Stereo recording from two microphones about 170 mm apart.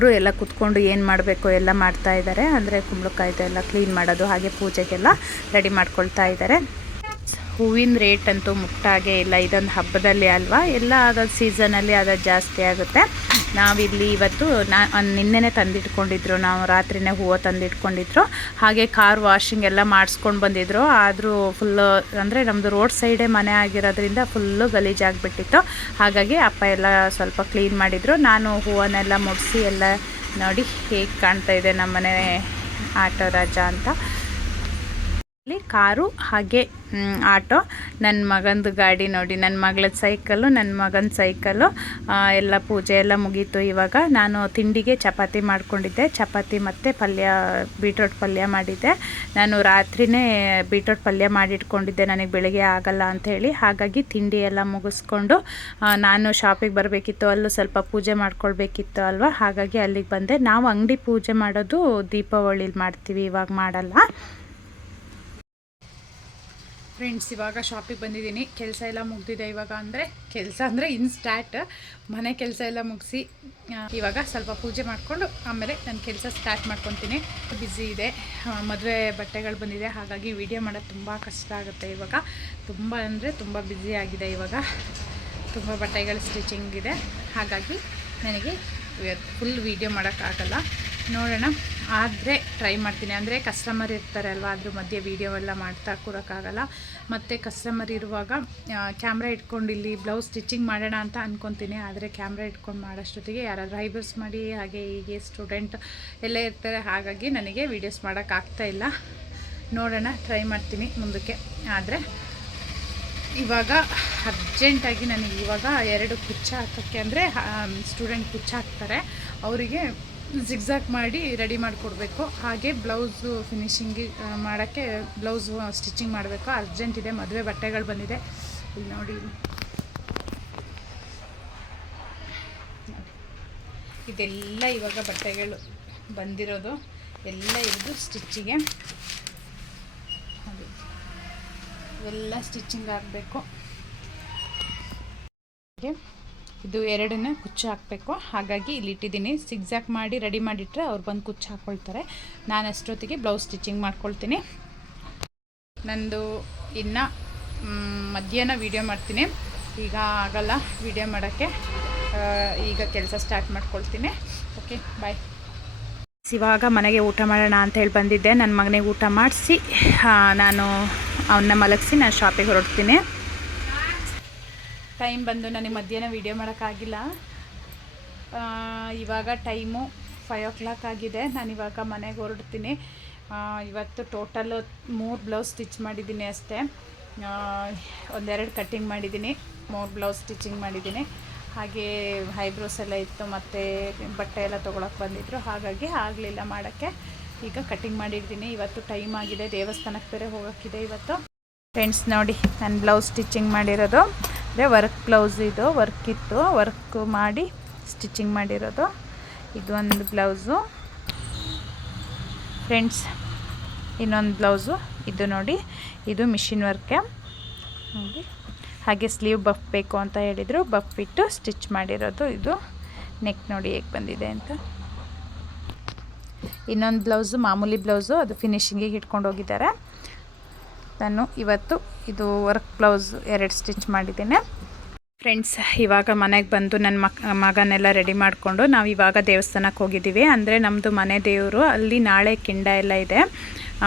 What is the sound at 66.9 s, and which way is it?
Speech, 5° right (ahead or behind).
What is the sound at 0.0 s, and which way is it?
Speech, 15° left (ahead or behind).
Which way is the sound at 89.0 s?
10° right (ahead or behind).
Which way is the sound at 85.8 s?
5° right (ahead or behind).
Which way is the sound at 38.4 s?
10° left (ahead or behind).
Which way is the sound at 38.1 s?
Centre (ahead or behind).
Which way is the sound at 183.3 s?
10° right (ahead or behind).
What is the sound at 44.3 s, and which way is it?
Speech, 10° left (ahead or behind).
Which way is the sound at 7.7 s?
10° left (ahead or behind).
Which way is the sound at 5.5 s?
15° left (ahead or behind).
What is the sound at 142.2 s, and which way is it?
Speech, 25° left (ahead or behind).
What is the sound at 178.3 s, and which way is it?
Speech, centre (ahead or behind).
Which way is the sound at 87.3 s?
10° right (ahead or behind).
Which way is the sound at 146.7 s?
10° right (ahead or behind).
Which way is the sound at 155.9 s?
5° right (ahead or behind).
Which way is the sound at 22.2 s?
10° left (ahead or behind).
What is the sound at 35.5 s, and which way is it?
Speech, 10° left (ahead or behind).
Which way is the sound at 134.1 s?
30° left (ahead or behind).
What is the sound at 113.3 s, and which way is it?
Speech, 10° right (ahead or behind).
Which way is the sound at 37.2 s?
15° left (ahead or behind).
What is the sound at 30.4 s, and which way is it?
Speech, 10° left (ahead or behind).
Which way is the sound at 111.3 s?
10° right (ahead or behind).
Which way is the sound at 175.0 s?
5° right (ahead or behind).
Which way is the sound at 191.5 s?
5° right (ahead or behind).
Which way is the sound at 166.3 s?
15° left (ahead or behind).